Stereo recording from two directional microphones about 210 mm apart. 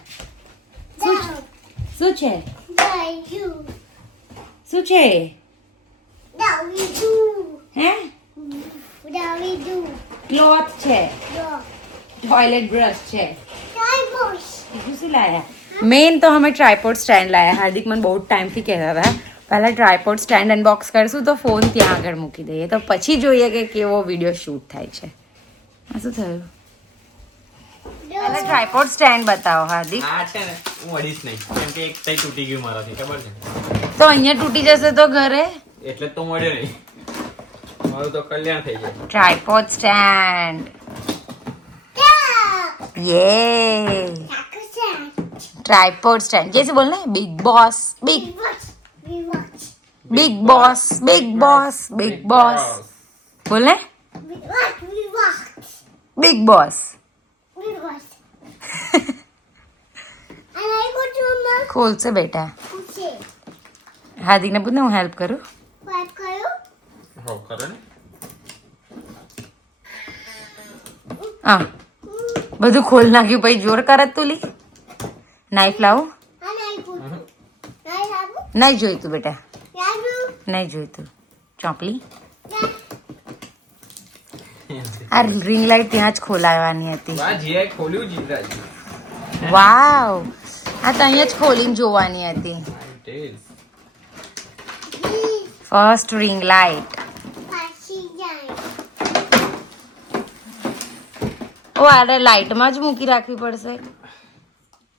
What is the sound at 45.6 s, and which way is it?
A woman's voice, 15° left (ahead or behind).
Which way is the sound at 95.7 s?
10° left (ahead or behind).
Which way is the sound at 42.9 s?
10° left (ahead or behind).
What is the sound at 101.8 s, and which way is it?
A woman's voice, 25° left (ahead or behind).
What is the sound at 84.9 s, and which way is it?
Speech, 15° left (ahead or behind).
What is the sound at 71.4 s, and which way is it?
A woman's voice, 10° left (ahead or behind).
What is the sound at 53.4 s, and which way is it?
A woman's voice, 5° left (ahead or behind).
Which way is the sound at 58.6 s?
10° left (ahead or behind).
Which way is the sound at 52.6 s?
10° right (ahead or behind).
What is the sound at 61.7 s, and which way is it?
A woman's voice, 15° left (ahead or behind).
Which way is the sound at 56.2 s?
10° left (ahead or behind).